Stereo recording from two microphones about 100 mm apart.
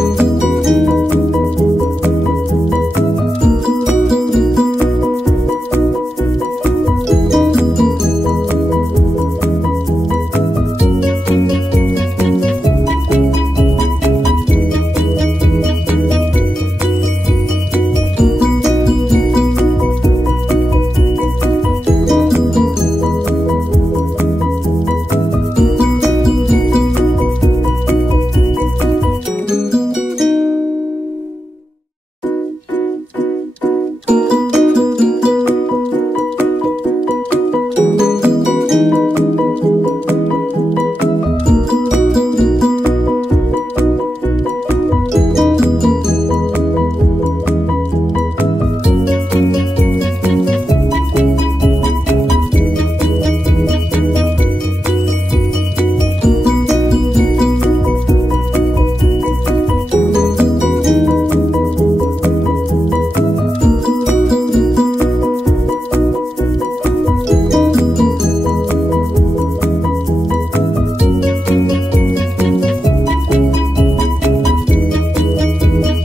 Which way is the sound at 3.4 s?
Centre (ahead or behind).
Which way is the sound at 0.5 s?
Centre (ahead or behind).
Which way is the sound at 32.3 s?
15° left (ahead or behind).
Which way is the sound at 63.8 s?
5° right (ahead or behind).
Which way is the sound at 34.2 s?
5° right (ahead or behind).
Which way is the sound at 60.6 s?
Centre (ahead or behind).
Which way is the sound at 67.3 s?
Centre (ahead or behind).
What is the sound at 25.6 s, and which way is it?
Music, 5° right (ahead or behind).